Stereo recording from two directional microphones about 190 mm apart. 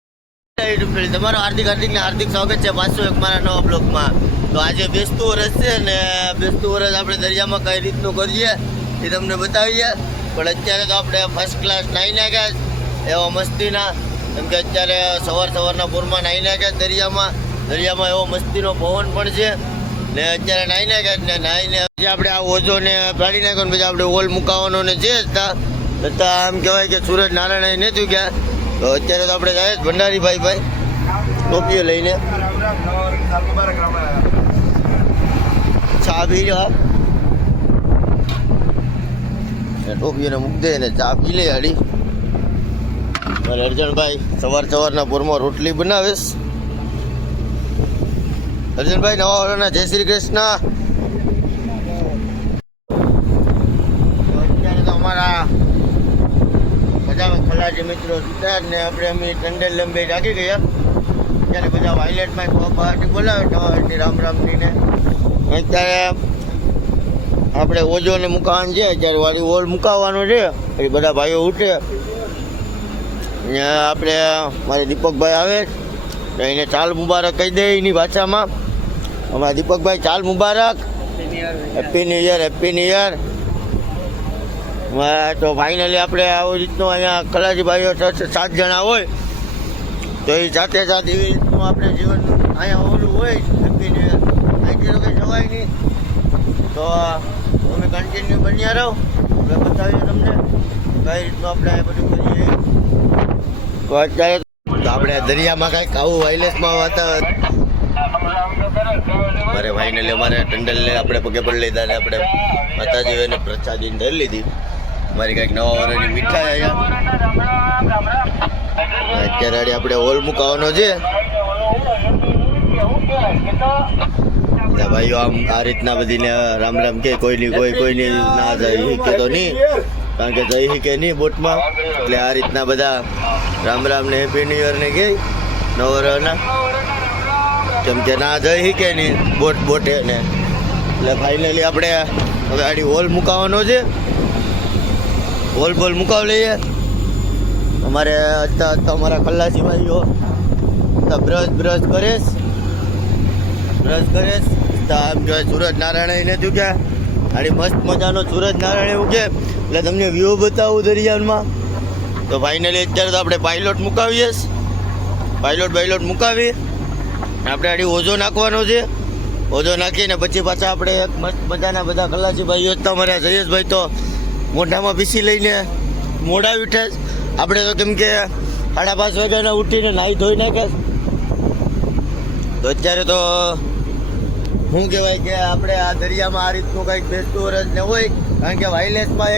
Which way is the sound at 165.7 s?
Centre (ahead or behind).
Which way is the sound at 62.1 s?
5° left (ahead or behind).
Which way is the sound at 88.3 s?
15° left (ahead or behind).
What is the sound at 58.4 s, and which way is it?
Speech, 10° left (ahead or behind).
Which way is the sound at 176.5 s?
25° left (ahead or behind).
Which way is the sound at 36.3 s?
20° left (ahead or behind).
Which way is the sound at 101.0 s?
5° right (ahead or behind).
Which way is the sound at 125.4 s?
25° right (ahead or behind).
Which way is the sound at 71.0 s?
5° left (ahead or behind).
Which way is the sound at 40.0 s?
25° left (ahead or behind).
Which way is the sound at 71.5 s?
20° left (ahead or behind).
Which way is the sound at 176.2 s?
45° left (ahead or behind).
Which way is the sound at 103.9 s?
10° right (ahead or behind).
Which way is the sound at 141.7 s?
5° right (ahead or behind).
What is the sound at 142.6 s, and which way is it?
A man's voice, 5° right (ahead or behind).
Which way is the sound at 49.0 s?
15° left (ahead or behind).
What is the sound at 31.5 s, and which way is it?
Speech, 20° left (ahead or behind).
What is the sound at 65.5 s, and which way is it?
Speech, 5° left (ahead or behind).